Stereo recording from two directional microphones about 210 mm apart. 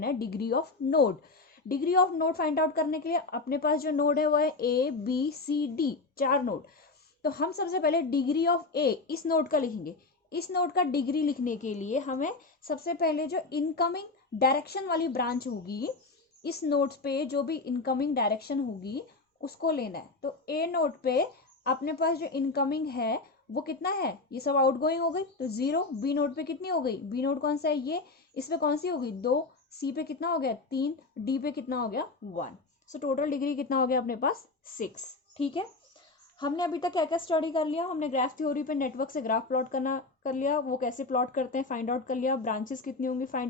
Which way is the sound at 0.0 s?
45° left (ahead or behind).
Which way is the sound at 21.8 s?
50° left (ahead or behind).